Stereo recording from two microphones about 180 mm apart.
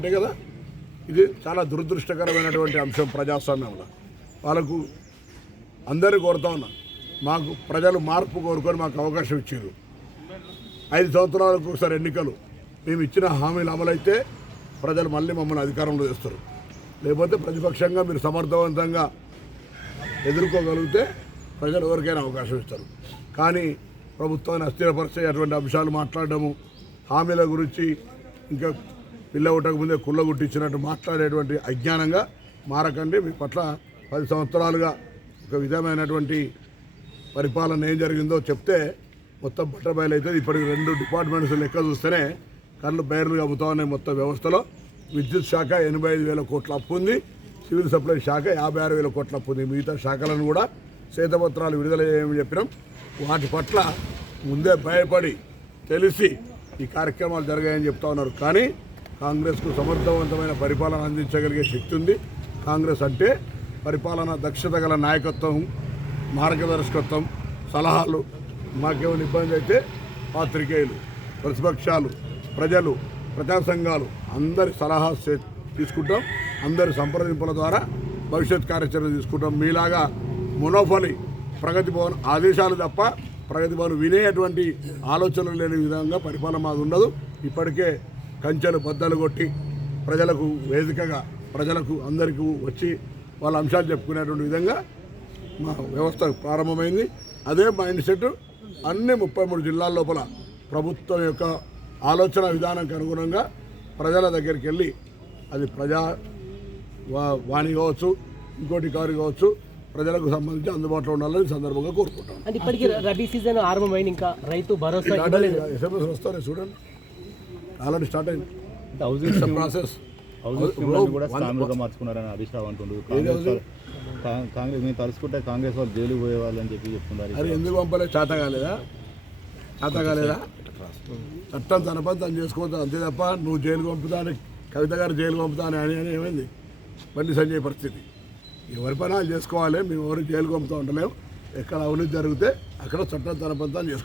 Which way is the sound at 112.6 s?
10° left (ahead or behind).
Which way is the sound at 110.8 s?
10° left (ahead or behind).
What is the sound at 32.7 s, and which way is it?
A man's voice, 15° left (ahead or behind).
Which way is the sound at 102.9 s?
10° left (ahead or behind).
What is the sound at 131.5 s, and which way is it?
A man's voice, 15° left (ahead or behind).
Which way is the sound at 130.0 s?
10° left (ahead or behind).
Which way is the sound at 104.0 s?
30° left (ahead or behind).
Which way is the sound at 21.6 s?
20° left (ahead or behind).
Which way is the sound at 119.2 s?
10° left (ahead or behind).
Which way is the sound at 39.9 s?
25° left (ahead or behind).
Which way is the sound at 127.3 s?
10° left (ahead or behind).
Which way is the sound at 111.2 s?
30° left (ahead or behind).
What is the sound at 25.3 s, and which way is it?
A man's voice, 25° left (ahead or behind).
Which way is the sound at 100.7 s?
20° left (ahead or behind).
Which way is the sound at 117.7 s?
35° left (ahead or behind).